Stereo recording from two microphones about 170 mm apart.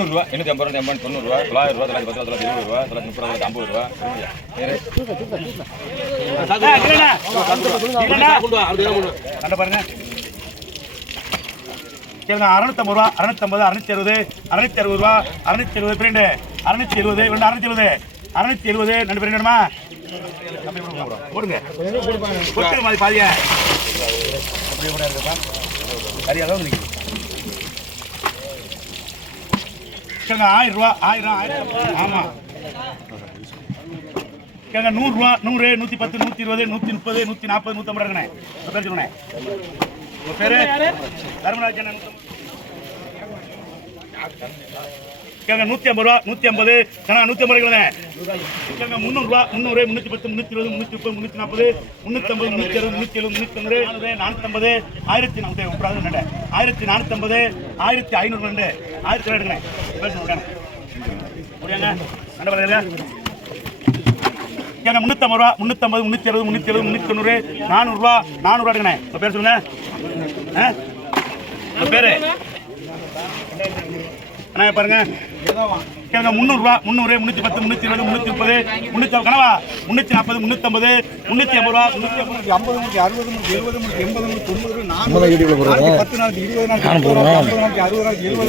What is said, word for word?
ரூபா எண்ணூற்றி ஐம்பது ரூபா எண்பது தொண்ணூறுரூவா தொள்ளாயிரம் ரூபா தொள்ளாயிரத்தி பத்து தொள்ளாயிரத்தி இருபது ரூபா தொள்ளாயிரத்தி முப்பது ரூபா ஐம்பது ரூபா கண்ட பாருங்க. அறுநூத்தம்பது ரூபா அறுநூத்தம்பது அறுநூத்தி அறுபது அறுநூத்தி அறுபது ரூபா அறுநூத்தி எழுபது பிரிண்டு அறுநூத்தி எழுபது ரெண்டு அறுநூத்தி எழுபது அறுநூத்தி எழுபது ரெண்டு பேர் வேணுமா போடுங்க கொடுத்துருங்க மாதிரி பாதியா அப்படியே கூட இருக்கப்பா சரியாக நிற்குது. ஆயிரம் ரூபா ஆயிரம் ஆயிரம் ஆமாம் கேங்க நூறுரூவா நூறு நூற்றி பத்து நூற்றி இருபது நூற்றி முப்பது நூற்றி நாற்பது நூற்றம்பது இருக்கண்ணே பேசுண்ணே உங்கள் பேர் தர்மராஜன் கேங்க நூற்றி ஐம்பது ரூபா நூற்றி ஐம்பது கணா நூற்றி ஐம்பது ரூபாய் கேங்க முந்நூறுரூவா முந்நூறு முந்நூற்றி பத்து முந்நூற்றி இருபது முந்நூற்றி முப்பது முந்நூற்றி நாற்பது முந்நூற்றம்பது முந்நூற்றி அறுபது முந்நூற்றி எழுபது முந்நூற்றி தொண்ணூறு நானூற்றம்பது ஆயிரத்தி நானூற்றி முப்பது ரெண்டு ஆயிரத்தி நானூற்றம்பது ஆயிரத்தி ஐநூறு ரெண்டு ஆயிரத்தி ரெண்டு எடுக்கிறேன் பேசுங்க முடியாங்க ரெண்டு பாருங்க கேங்க முந்நூற்றம்பது ரூபா முந்நூற்றம்பது முந்நூற்றி அறுபது முந்நூற்றி எழுபது முந்நூற்றி தொண்ணூறு நானூறுரூவா நானூறுரூவா எடுக்கணே உங்கள் பேர் சொல்லுங்க உங்கள் பேர் அண்ணா பாருங்க கேளுங்க முந்நூறுரூவா முந்நூறு முந்நூற்றி பத்து முந்நூற்றி இருபது முந்நூற்றி முப்பது முந்நூற்றி கனவா முந்நூற்றி நாற்பது முந்நூற்றம்பது முந்நூற்றி ஐம்பது ரூபா முந்நூற்றி ஐம்பது ஐம்பது முந்நூற்றி அறுபது முந்நூற்றி எழுபது முந்நூற்றி எண்பது முந்நூற்றி தொண்ணூறு நானூறு பத்து நாளைக்கு இருபது நாளைக்கு ஐம்பது நாளைக்கு அறுபது நாளைக்கு எழுபது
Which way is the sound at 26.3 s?
35° left (ahead or behind).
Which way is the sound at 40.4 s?
35° left (ahead or behind).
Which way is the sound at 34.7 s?
50° left (ahead or behind).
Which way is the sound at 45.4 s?
55° left (ahead or behind).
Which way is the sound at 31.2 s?
35° left (ahead or behind).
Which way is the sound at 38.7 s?
30° left (ahead or behind).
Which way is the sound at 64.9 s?
15° left (ahead or behind).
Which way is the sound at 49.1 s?
45° left (ahead or behind).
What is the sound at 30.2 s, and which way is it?
Speech, 40° left (ahead or behind).